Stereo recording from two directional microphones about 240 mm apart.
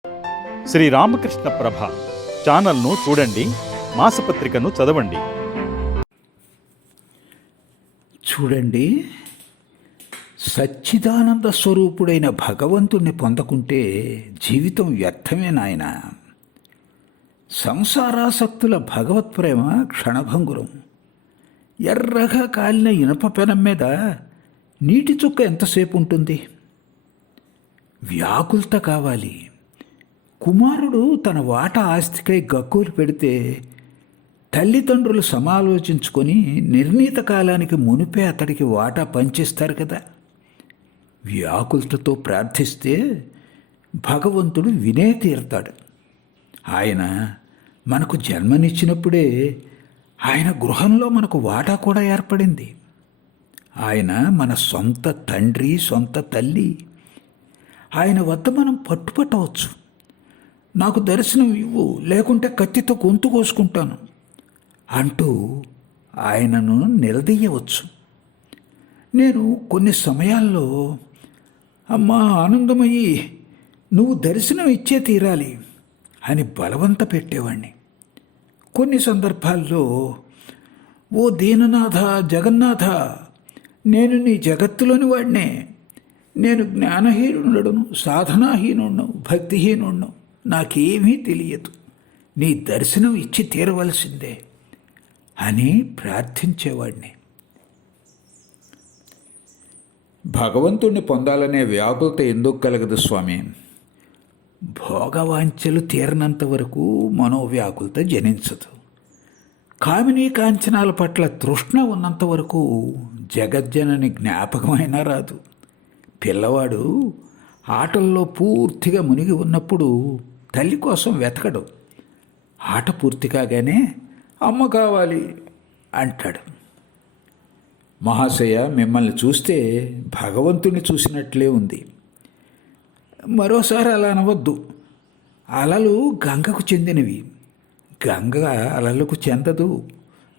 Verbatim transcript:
శ్రీ రామకృష్ణ ప్రభ ఛానల్ను చూడండి, మాసపత్రికను చదవండి. చూడండి, సచ్చిదానంద స్వరూపుడైన భగవంతుణ్ణి పొందకుంటే జీవితం వ్యర్థమే నాయన. సంసారాసక్తుల భగవత్ప్రేమ క్షణభంగురం. ఎర్రగా కాలిన ఇనప పెనం మీద నీటి చుక్క ఎంతసేపు ఉంటుంది? వ్యాకులత కావాలి. కుమారుడు తన వాటా ఆస్తికై గక్కులు పెడితే తల్లిదండ్రులు సమాలోచించుకొని నిర్ణీత కాలానికి మునిపే అతడికి వాటా పంచేస్తారు కదా. వ్యాకులతతో ప్రార్థిస్తే భగవంతుడు వినే తీరుతాడు. ఆయన మనకు జన్మనిచ్చినప్పుడే ఆయన గృహంలో మనకు వాటా కూడా ఏర్పడింది. ఆయన మన సొంత తండ్రి, సొంత తల్లి. ఆయన వద్ద మనం పట్టుపట్టవచ్చు. నాకు దర్శనం ఇవ్వు, లేకుంటే కత్తితో గొంతు కోసుకుంటాను అంటూ ఆయనను నిలదీయవచ్చు. నేను కొన్ని సమయాల్లో, అమ్మా ఆనందమయ్యి, నువ్వు దర్శనం ఇచ్చే తీరాలి అని బలవంత పెట్టేవాణ్ణి. కొన్ని సందర్భాల్లో, ఓ దీననాథ, జగన్నాథ, నేను నీ జగత్తులోని వాడినే. నేను జ్ఞానహీనుడను, సాధనాహీనుడును, భక్తిహీనుడును, నాకేమీ తెలియదు, నీ దర్శనం ఇచ్చి తీరవలసిందే అని ప్రార్థించేవాడిని. భగవంతుణ్ణి పొందాలనే వ్యాకులత ఎందుకు కలగదు స్వామి? భోగవాంఛలు తీరనంత వరకు మనోవ్యాకులత జనించదు. కామినీ కాంచనాల పట్ల తృష్ణ ఉన్నంత వరకు జగజ్జనని జ్ఞాపకమైనా రాదు. పిల్లవాడు ఆటల్లో పూర్తిగా మునిగి ఉన్నప్పుడు తల్లి కోసం వెతకడు. ఆట పూర్తి కాగానే అమ్మ కావాలి అంటాడు. మహాశయ, మిమ్మల్ని చూస్తే భగవంతుని చూసినట్లే ఉంది. మరోసారి అలా అనవద్దు. అలలు గంగకు చెందినవి, గంగ అలలకు చెందదు.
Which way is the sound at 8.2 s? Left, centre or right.
Left.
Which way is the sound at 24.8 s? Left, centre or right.
Left.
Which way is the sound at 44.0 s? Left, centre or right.
Left.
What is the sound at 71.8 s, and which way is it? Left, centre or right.
Speech, left.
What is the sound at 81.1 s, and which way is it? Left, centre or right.
Speech, left.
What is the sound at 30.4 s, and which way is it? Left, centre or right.
A man's voice, left.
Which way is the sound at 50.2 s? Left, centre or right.
Left.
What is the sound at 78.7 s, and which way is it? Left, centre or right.
Speech, left.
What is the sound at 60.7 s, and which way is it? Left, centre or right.
A man's voice, left.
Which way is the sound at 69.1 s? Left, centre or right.
Left.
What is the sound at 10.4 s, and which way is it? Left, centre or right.
Speech, left.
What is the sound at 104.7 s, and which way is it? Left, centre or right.
Speech, left.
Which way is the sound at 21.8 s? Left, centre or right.
Left.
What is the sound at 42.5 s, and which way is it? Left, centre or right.
Speech, left.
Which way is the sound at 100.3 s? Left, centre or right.
Left.